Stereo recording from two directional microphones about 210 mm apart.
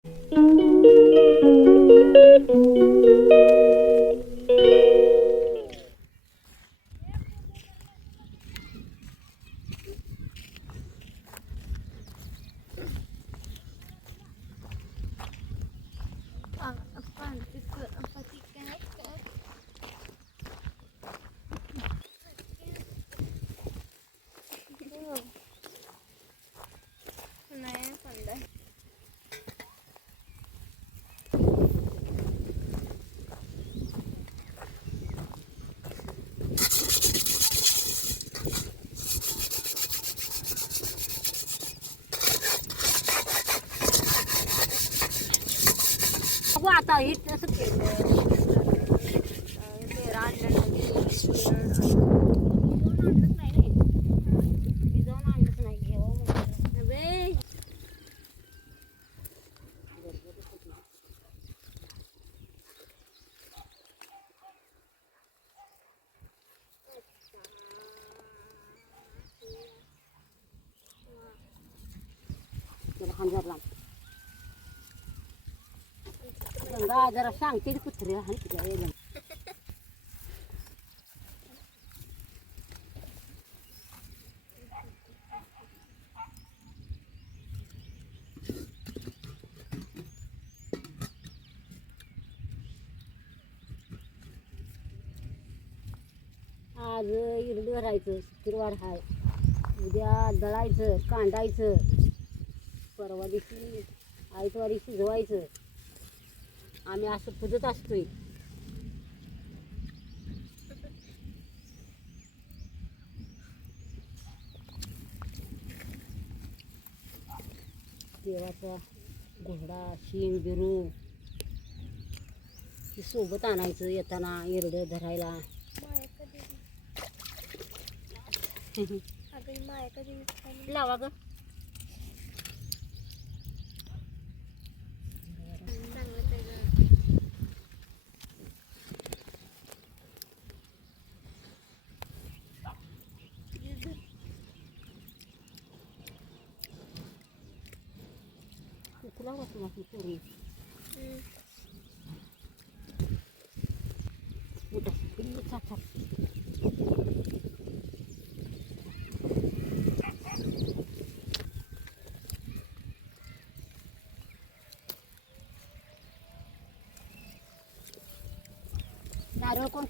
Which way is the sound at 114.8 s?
55° left (ahead or behind).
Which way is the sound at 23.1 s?
45° right (ahead or behind).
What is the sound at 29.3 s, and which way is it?
Stir, 50° right (ahead or behind).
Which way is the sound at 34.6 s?
10° left (ahead or behind).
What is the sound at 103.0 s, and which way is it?
Speech, 15° left (ahead or behind).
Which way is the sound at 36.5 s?
10° left (ahead or behind).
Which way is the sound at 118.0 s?
35° left (ahead or behind).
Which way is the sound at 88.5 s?
5° left (ahead or behind).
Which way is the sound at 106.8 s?
15° left (ahead or behind).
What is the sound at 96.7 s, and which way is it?
Speech, 25° left (ahead or behind).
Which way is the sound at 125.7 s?
35° left (ahead or behind).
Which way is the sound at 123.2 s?
30° left (ahead or behind).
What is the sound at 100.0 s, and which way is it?
Speech, 10° left (ahead or behind).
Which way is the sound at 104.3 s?
15° left (ahead or behind).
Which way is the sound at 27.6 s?
35° right (ahead or behind).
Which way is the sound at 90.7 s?
5° left (ahead or behind).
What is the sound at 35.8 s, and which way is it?
Clip-clop, 15° left (ahead or behind).